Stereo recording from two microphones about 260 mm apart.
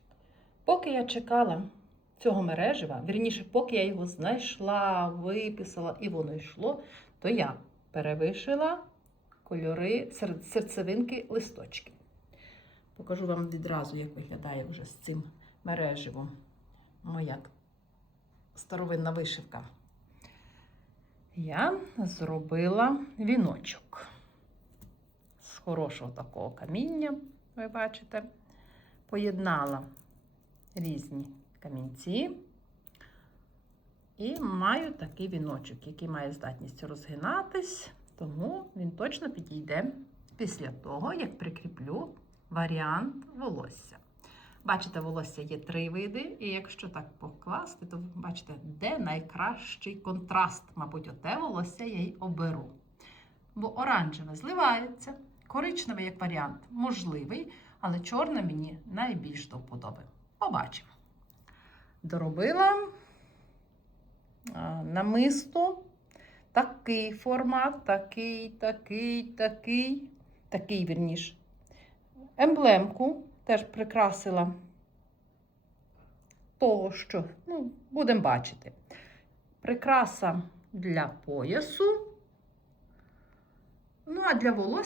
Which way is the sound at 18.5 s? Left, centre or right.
Left.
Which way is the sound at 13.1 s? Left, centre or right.
Left.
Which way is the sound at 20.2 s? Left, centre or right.
Centre.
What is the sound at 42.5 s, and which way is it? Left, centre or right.
Speech, centre.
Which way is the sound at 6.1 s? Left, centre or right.
Centre.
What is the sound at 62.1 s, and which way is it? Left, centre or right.
Speech, centre.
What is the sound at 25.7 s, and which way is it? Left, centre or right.
A woman's voice, centre.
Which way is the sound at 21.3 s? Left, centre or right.
Centre.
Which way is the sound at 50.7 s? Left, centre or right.
Centre.